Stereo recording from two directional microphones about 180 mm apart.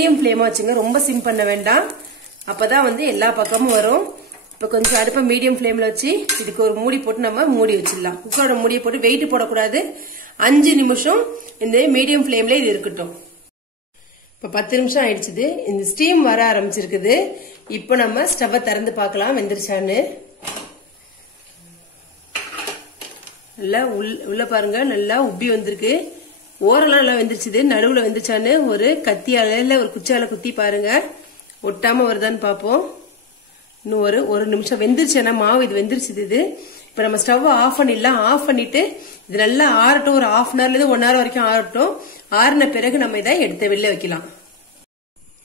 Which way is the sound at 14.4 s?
50° left (ahead or behind).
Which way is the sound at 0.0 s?
65° right (ahead or behind).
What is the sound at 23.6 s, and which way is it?
A woman's voice, 60° left (ahead or behind).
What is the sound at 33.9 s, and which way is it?
A woman's voice, 60° left (ahead or behind).